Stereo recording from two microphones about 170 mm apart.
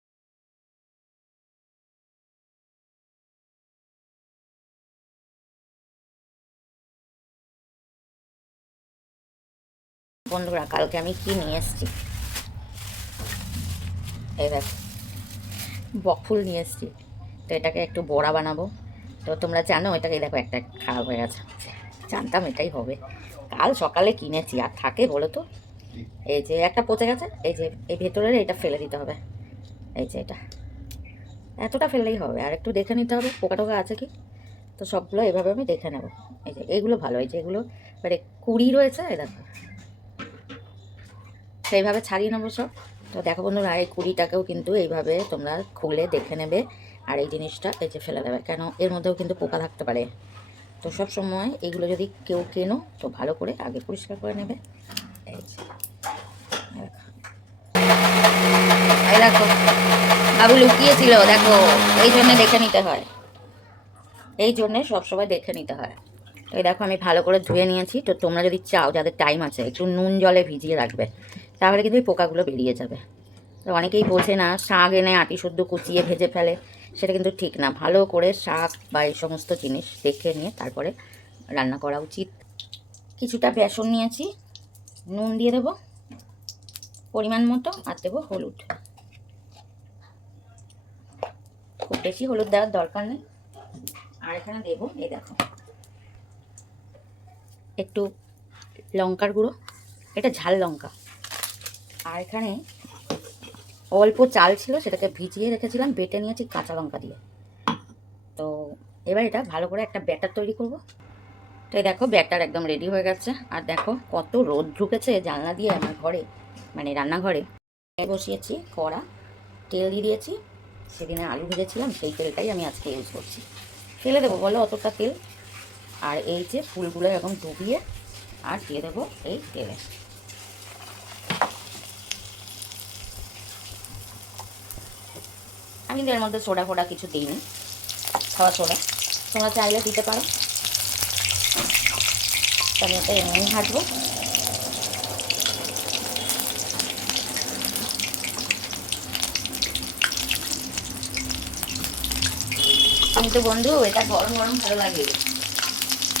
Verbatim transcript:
বন্ধুরা কালকে আমি কি নিয়ে এসেছি, এই দেখো বকফুল নিয়ে এসেছি। তো এটাকে একটু বড়া বানাবো। তো তোমরা জানো এটাকে, দেখো একটা খারাপ হয়ে গেছে, জানতাম এটাই হবে। কাল সকালে কিনেছি, আর থাকে বলো তো। এই যে একটা পচে গেছে, এই যে এই ভেতরের এটা ফেলে দিতে হবে। এই যে এটা এতটা ফেললেই হবে, আর একটু দেখে নিতে হবে পোকা টোকা আছে কি। তো সবগুলো এভাবে আমি দেখে নেব। এই যে এইগুলো ভালো, এই যে এগুলো মানে কুড়ি রয়েছে, এই দেখো সেইভাবে ছাড়িয়ে নেবো সব। তো দেখো বন্ধুরা, এই কুড়িটাকেও কিন্তু এইভাবে তোমরা খুলে দেখে নেবে, আর এই জিনিসটা এই যে ফেলে দেবে, কেন এর মধ্যেও কিন্তু পোকা থাকতে পারে। তো সব সময় এইগুলো যদি কেউ কেনো তো ভালো করে আগে পরিষ্কার করে নেবে। এই যে এই দেখো বাবু লুকিয়েছিল, দেখো এই জন্যে দেখে নিতে হয়, এই জন্যে সবসময় দেখে নিতে হয়। তো এই দেখো আমি ভালো করে ধুয়ে নিয়েছি। তো তোমরা যদি চাও, যাদের টাইম আছে, একটু নুন জলে ভিজিয়ে রাখবে, তাহলে কিন্তু এই পোকাগুলো বেরিয়ে যাবে। তো অনেকেই বলছে না শাক এনে আটি শুদ্ধ কুচিয়ে ভেজে ফেলে, সেটা কিন্তু ঠিক না। ভালো করে শাক বা এই সমস্ত জিনিস দেখে নিয়ে তারপরে রান্না করা উচিত। কিছুটা বেসন নিয়েছি, নুন দিয়ে দেবো পরিমাণ মতো, আর দেবো হলুদ। খুব বেশি হলুদ দেওয়ার দরকার নেই। আর এখানে দেবো এই দেখো একটু লঙ্কার গুঁড়ো, এটা ঝাল লঙ্কা। আর এখানে অল্প চাল ছিল, সেটাকে ভিজিয়ে রেখেছিলাম, বেটে নিয়েছি কাঁচা লঙ্কা দিয়ে। তো এবার এটা ভালো করে একটা ব্যাটার তৈরি করব। তো এই দেখো ব্যাটার একদম রেডি হয়ে গেছে। আর দেখো কত রোদ ঢুকেছে জানলা দিয়ে আমার ঘরে, মানে রান্নাঘরে। বসিয়েছি কড়া, তেল দিয়ে দিয়েছি। সেদিনে আলু ভেজেছিলাম সেই তেলটাই আমি আজকে ইউজ করছি। ফেলে দেবো বলো অতটা তেল। আর এই যে ফুলগুলো এরকম ডুবিয়ে আর দিয়ে দেবো এই তেলে। আমি কিন্তু এর মধ্যে সোডা ফোডা কিছু দিইনি, খাওয়া সোডা তোমরা চাইলে দিতে পারো। আমি এটা এমনি ভাজবো। কিন্তু বন্ধু এটা গরম গরম ভালো লাগে।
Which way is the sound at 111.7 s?
10° right (ahead or behind).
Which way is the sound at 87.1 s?
5° left (ahead or behind).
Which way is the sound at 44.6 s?
20° left (ahead or behind).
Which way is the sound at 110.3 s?
20° right (ahead or behind).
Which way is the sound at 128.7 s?
10° left (ahead or behind).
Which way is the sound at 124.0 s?
10° right (ahead or behind).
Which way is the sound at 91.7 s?
15° right (ahead or behind).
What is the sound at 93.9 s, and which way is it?
Dog, 30° left (ahead or behind).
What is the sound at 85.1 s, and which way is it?
Speech, 10° left (ahead or behind).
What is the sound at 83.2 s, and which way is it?
Speech, 15° right (ahead or behind).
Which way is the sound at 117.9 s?
35° right (ahead or behind).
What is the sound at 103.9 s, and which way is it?
Speech, 10° right (ahead or behind).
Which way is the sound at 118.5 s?
15° right (ahead or behind).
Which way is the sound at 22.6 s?
10° left (ahead or behind).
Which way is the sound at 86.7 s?
25° left (ahead or behind).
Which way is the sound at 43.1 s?
15° left (ahead or behind).